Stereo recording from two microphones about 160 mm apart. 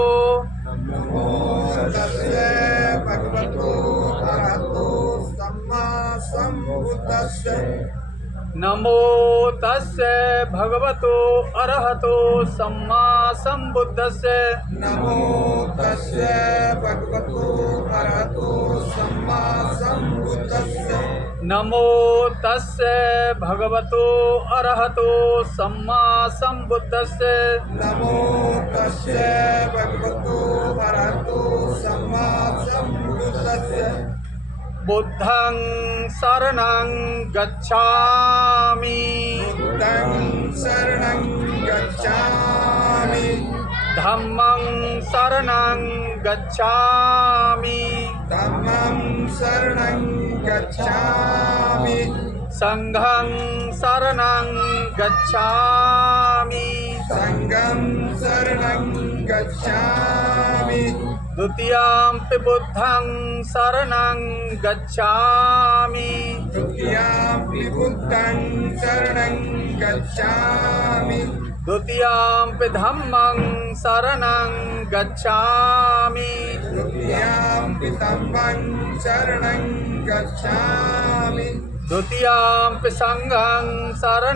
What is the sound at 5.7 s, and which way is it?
Child singing, 65° left (ahead or behind).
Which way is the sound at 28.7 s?
65° left (ahead or behind).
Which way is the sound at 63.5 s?
15° right (ahead or behind).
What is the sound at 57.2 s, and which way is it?
Music, 65° left (ahead or behind).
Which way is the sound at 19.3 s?
75° left (ahead or behind).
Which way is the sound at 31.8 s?
65° left (ahead or behind).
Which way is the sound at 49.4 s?
70° left (ahead or behind).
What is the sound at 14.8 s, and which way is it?
Mantra, 75° left (ahead or behind).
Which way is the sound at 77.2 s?
65° left (ahead or behind).